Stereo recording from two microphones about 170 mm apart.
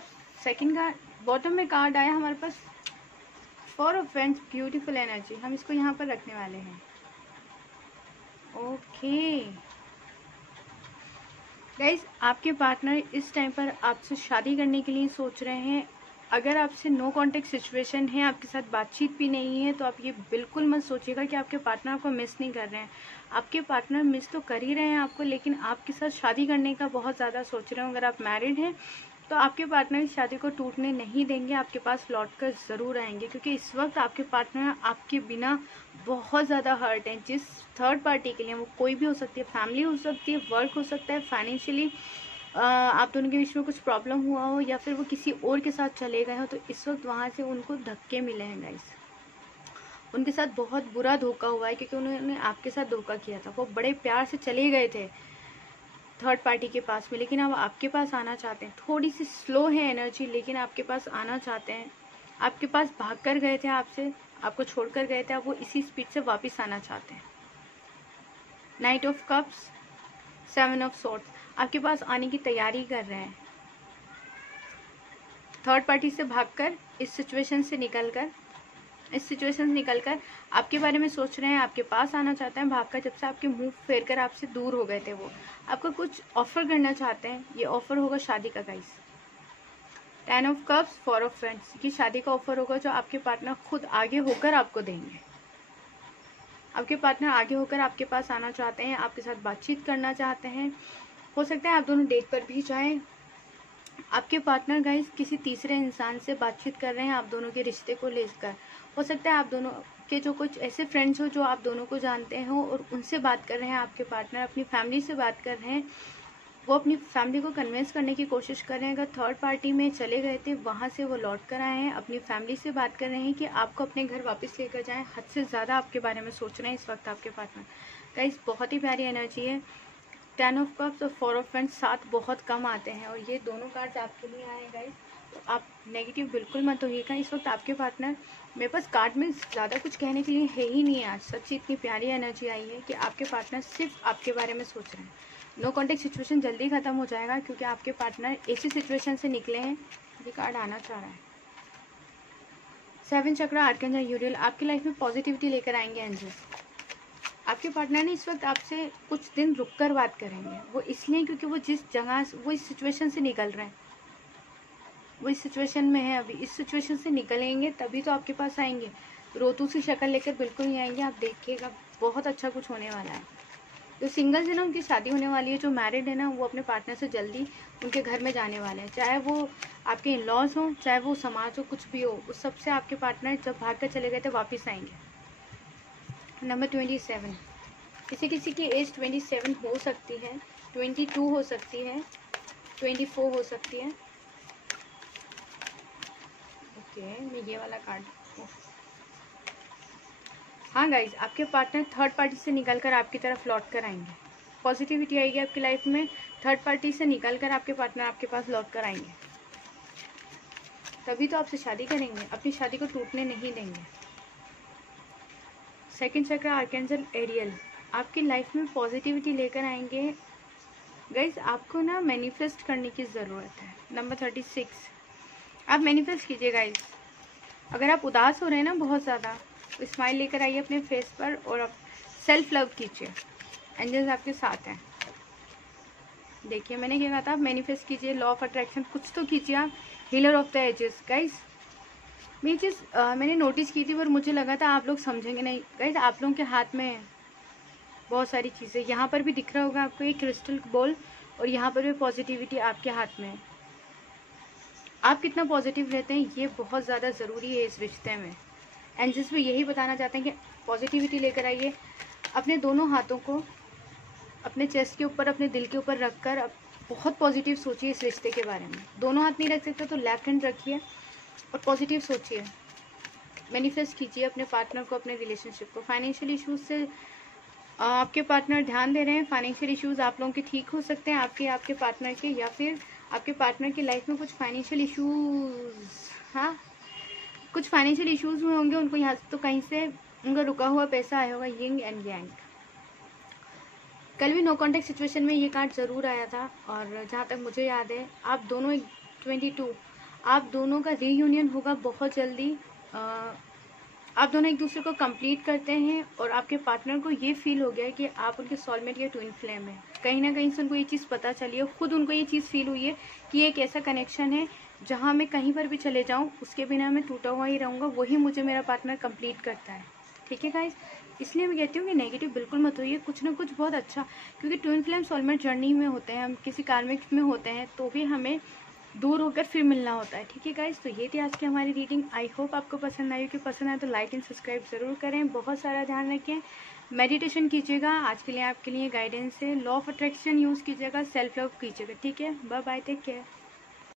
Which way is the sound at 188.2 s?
20° left (ahead or behind).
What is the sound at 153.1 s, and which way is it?
Speech, 15° left (ahead or behind).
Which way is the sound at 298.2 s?
15° left (ahead or behind).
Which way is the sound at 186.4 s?
15° left (ahead or behind).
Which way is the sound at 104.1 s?
10° left (ahead or behind).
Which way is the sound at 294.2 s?
15° left (ahead or behind).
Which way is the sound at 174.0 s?
15° left (ahead or behind).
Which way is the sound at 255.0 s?
10° left (ahead or behind).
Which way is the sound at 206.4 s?
15° left (ahead or behind).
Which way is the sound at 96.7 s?
15° left (ahead or behind).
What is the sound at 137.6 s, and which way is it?
Speech, 15° left (ahead or behind).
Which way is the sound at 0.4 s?
20° left (ahead or behind).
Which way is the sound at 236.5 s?
15° left (ahead or behind).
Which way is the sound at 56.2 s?
10° left (ahead or behind).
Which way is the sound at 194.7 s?
5° left (ahead or behind).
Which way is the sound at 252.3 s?
10° left (ahead or behind).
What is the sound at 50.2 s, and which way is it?
A woman's voice, 15° left (ahead or behind).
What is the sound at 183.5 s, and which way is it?
A woman's voice, 15° left (ahead or behind).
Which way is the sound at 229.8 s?
10° left (ahead or behind).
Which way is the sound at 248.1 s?
10° left (ahead or behind).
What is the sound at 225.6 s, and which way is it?
A woman's voice, 10° left (ahead or behind).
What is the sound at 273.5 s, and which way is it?
Speech, 15° left (ahead or behind).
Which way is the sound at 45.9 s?
15° left (ahead or behind).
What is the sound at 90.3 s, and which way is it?
A woman's voice, 10° left (ahead or behind).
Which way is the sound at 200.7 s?
15° left (ahead or behind).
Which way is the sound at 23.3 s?
10° left (ahead or behind).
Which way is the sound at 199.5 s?
10° left (ahead or behind).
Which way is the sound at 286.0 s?
15° left (ahead or behind).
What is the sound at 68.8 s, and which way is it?
A woman's voice, 10° left (ahead or behind).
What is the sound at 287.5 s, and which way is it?
A woman's voice, 10° left (ahead or behind).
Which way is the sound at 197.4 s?
20° left (ahead or behind).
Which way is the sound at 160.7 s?
15° left (ahead or behind).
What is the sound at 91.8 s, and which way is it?
A woman's voice, 15° left (ahead or behind).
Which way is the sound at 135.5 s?
10° left (ahead or behind).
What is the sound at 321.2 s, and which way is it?
Speech, 15° left (ahead or behind).